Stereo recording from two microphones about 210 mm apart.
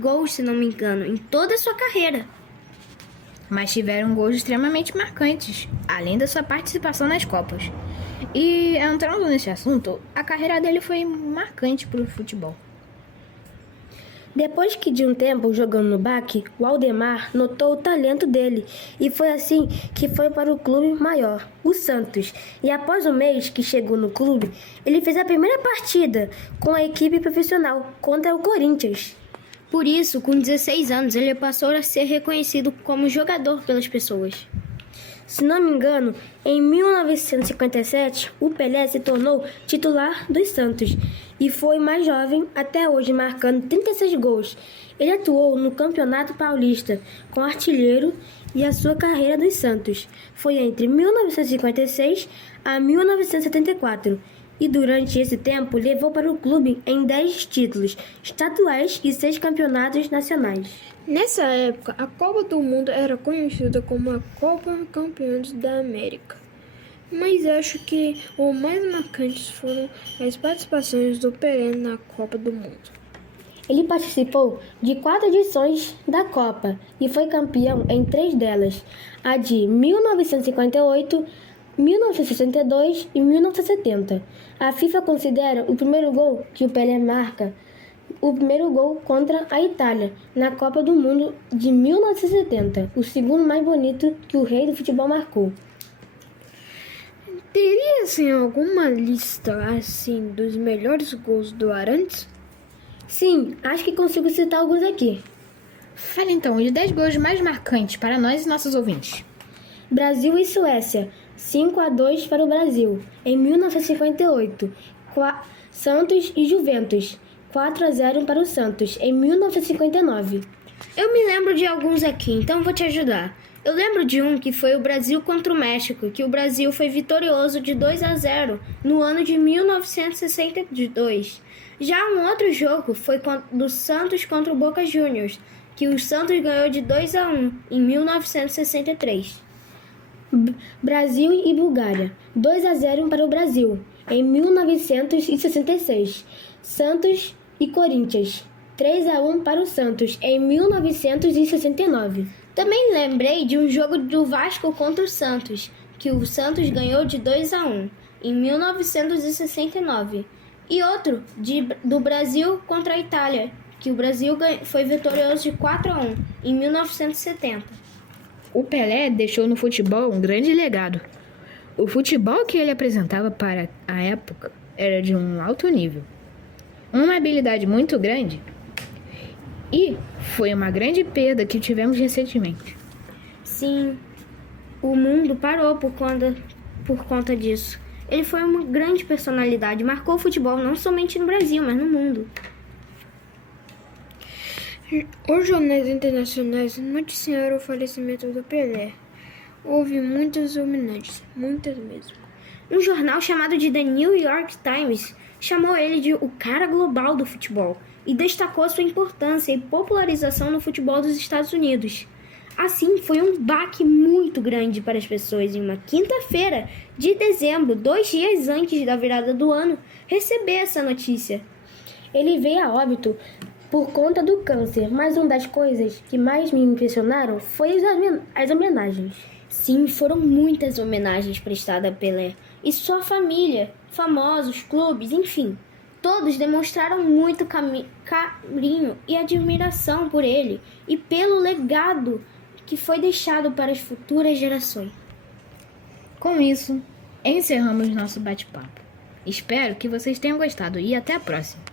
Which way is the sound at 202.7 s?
55° left (ahead or behind).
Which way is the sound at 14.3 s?
60° left (ahead or behind).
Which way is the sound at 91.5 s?
50° left (ahead or behind).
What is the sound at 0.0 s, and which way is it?
A woman's voice, 45° left (ahead or behind).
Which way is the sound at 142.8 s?
45° left (ahead or behind).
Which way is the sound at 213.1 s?
25° left (ahead or behind).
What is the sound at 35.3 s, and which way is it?
A woman's voice, 60° left (ahead or behind).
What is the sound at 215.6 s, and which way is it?
A woman's voice, 35° left (ahead or behind).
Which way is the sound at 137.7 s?
50° left (ahead or behind).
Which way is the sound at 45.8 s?
50° left (ahead or behind).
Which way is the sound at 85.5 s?
50° left (ahead or behind).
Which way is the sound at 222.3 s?
50° left (ahead or behind).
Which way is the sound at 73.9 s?
35° left (ahead or behind).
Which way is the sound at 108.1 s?
45° left (ahead or behind).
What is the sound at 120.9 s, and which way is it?
Speech, 40° left (ahead or behind).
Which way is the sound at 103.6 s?
55° left (ahead or behind).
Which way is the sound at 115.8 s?
55° left (ahead or behind).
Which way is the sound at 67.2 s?
55° right (ahead or behind).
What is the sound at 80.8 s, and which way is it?
Speech, 45° left (ahead or behind).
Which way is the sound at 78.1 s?
90° left.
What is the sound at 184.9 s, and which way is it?
A woman's voice, 50° left (ahead or behind).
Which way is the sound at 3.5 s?
55° left (ahead or behind).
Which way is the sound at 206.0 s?
55° left (ahead or behind).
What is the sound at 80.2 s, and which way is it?
Speech, 80° left.